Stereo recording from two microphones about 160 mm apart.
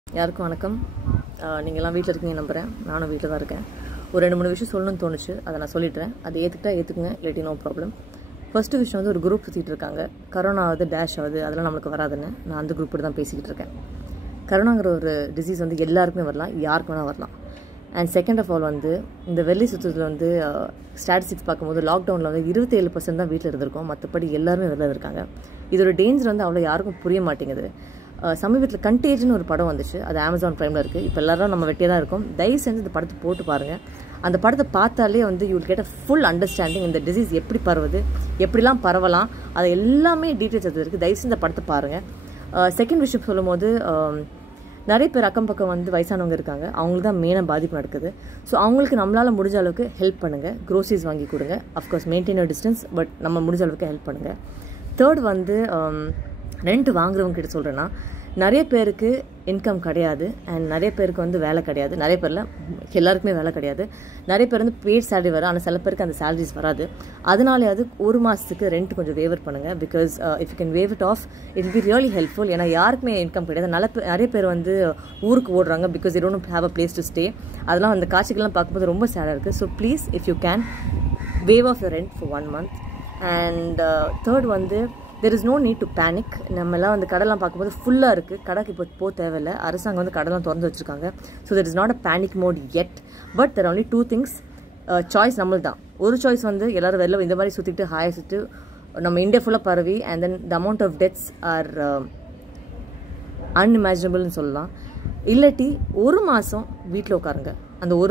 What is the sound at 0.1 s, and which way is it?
Speech, 20° right (ahead or behind).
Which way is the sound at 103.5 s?
20° right (ahead or behind).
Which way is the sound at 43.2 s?
20° right (ahead or behind).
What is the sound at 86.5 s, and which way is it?
Speech, 20° right (ahead or behind).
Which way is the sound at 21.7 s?
20° right (ahead or behind).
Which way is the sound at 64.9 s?
20° right (ahead or behind).